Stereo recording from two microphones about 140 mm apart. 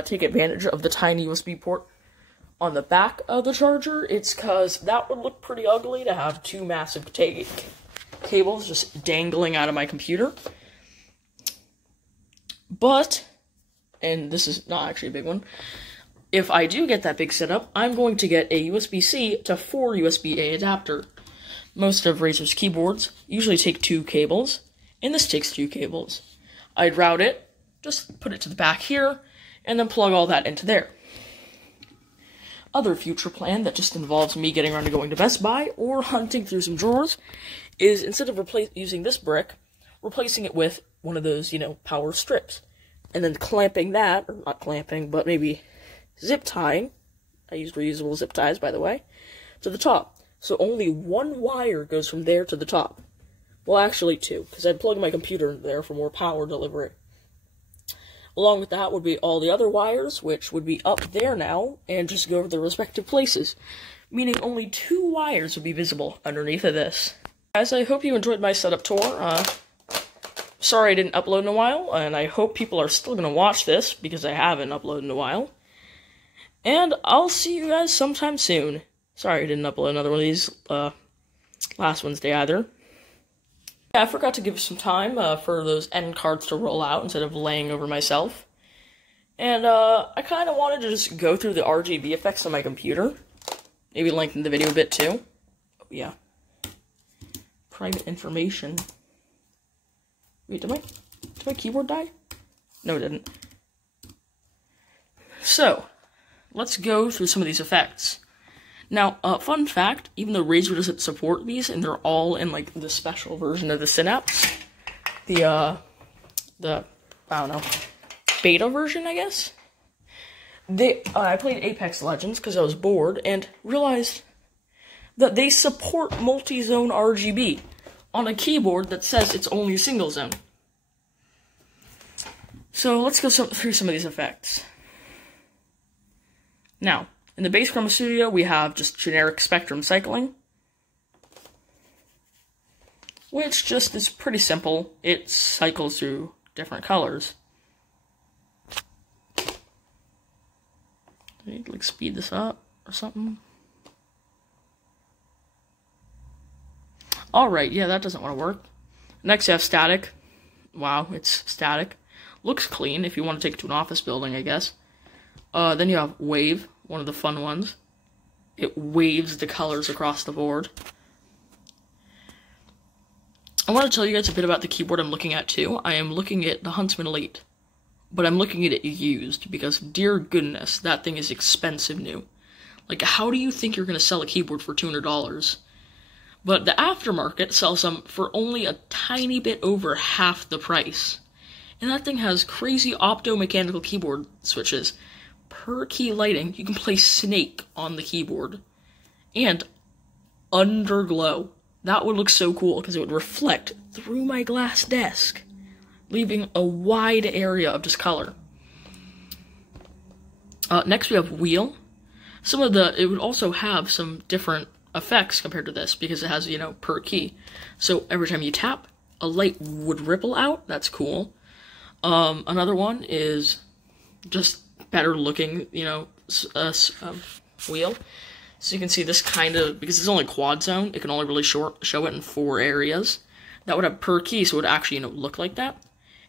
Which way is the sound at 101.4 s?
25° right (ahead or behind).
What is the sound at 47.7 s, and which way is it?
Speech, 35° left (ahead or behind).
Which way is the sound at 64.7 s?
40° right (ahead or behind).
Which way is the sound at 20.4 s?
40° right (ahead or behind).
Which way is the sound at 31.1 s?
30° right (ahead or behind).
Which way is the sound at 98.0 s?
20° right (ahead or behind).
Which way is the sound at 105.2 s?
10° right (ahead or behind).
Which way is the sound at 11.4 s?
5° left (ahead or behind).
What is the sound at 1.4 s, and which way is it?
Speech, 15° right (ahead or behind).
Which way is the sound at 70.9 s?
5° right (ahead or behind).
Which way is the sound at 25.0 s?
Centre (ahead or behind).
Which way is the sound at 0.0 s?
15° right (ahead or behind).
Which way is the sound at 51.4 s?
30° left (ahead or behind).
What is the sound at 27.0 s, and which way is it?
Speech, 10° right (ahead or behind).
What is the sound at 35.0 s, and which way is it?
Speech, 20° right (ahead or behind).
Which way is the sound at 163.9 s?
25° right (ahead or behind).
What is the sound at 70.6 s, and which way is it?
Speech, 5° right (ahead or behind).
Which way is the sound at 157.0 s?
20° right (ahead or behind).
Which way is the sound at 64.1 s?
15° right (ahead or behind).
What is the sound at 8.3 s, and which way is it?
Speech, 20° right (ahead or behind).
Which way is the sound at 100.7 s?
55° right (ahead or behind).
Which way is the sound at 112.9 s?
35° right (ahead or behind).